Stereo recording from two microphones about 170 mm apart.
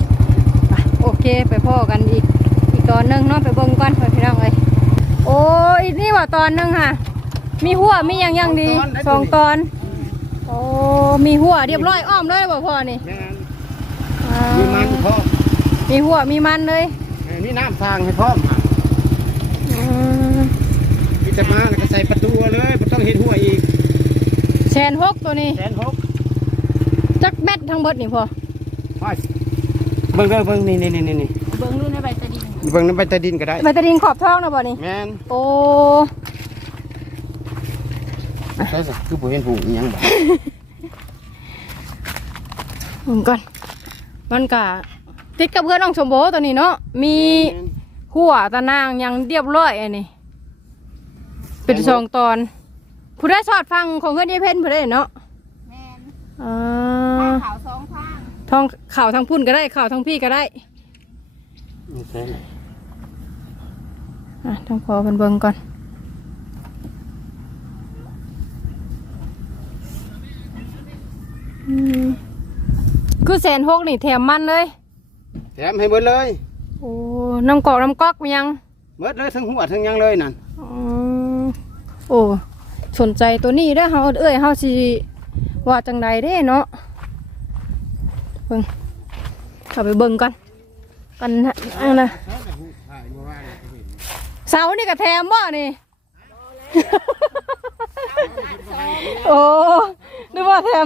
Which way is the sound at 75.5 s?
70° left (ahead or behind).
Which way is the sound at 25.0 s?
40° left (ahead or behind).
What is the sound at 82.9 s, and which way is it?
A woman's voice, 30° left (ahead or behind).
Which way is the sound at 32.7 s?
15° left (ahead or behind).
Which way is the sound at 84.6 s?
40° left (ahead or behind).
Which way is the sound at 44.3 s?
40° left (ahead or behind).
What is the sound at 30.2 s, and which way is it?
Speech, 15° right (ahead or behind).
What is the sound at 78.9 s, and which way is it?
A man's voice, 85° left.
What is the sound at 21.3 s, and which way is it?
Vehicle, 90° right.